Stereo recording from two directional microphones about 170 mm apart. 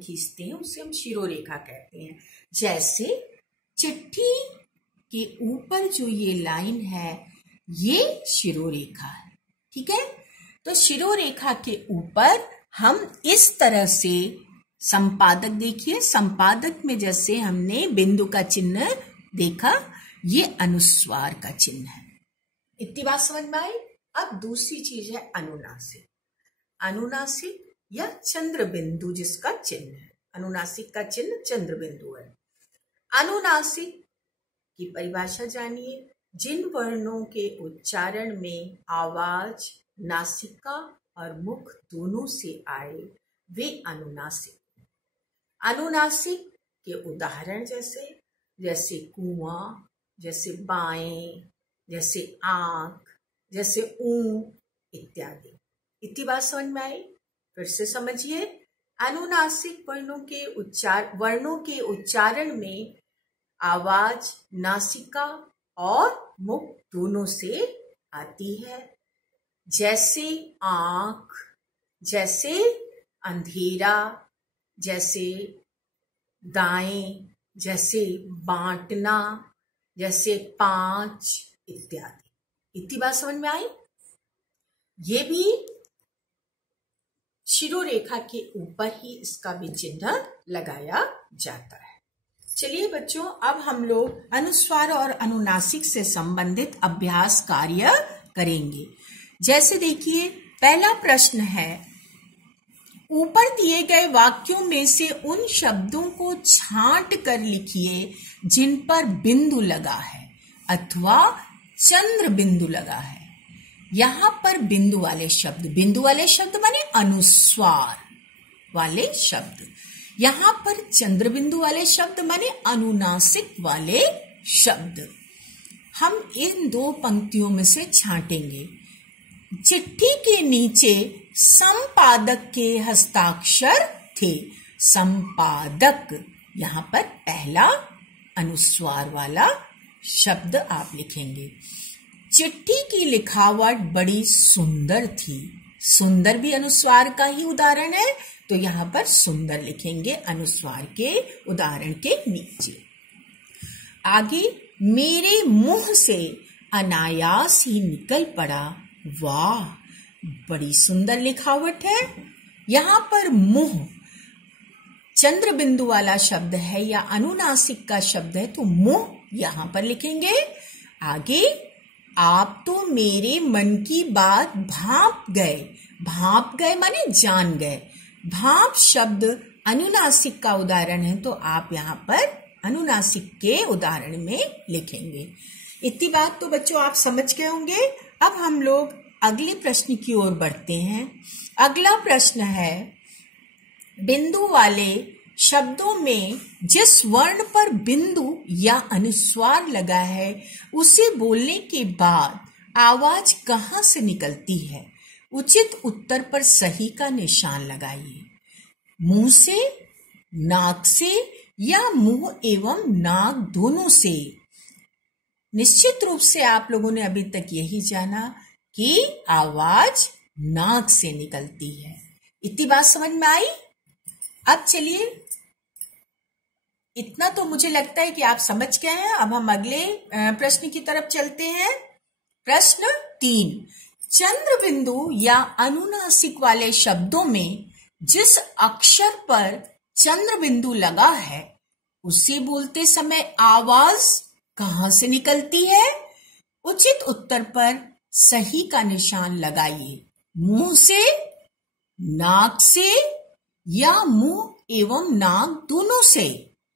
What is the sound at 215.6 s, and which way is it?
A woman's voice, 55° left (ahead or behind).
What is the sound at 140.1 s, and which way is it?
A woman's voice, 55° left (ahead or behind).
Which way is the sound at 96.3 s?
60° left (ahead or behind).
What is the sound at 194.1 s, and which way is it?
A woman's voice, 60° left (ahead or behind).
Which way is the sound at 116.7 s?
55° left (ahead or behind).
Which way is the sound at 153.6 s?
55° left (ahead or behind).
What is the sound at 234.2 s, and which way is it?
A woman's voice, 60° left (ahead or behind).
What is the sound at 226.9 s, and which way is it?
A woman's voice, 65° left (ahead or behind).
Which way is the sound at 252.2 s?
50° left (ahead or behind).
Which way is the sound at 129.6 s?
55° left (ahead or behind).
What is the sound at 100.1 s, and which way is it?
A woman's voice, 60° left (ahead or behind).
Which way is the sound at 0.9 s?
Centre (ahead or behind).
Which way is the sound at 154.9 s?
55° left (ahead or behind).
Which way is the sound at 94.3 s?
65° left (ahead or behind).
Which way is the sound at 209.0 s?
50° left (ahead or behind).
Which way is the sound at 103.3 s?
65° left (ahead or behind).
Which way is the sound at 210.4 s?
55° left (ahead or behind).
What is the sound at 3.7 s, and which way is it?
A woman's voice, 65° left (ahead or behind).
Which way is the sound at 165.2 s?
55° left (ahead or behind).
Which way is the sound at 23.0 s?
25° left (ahead or behind).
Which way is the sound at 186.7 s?
55° left (ahead or behind).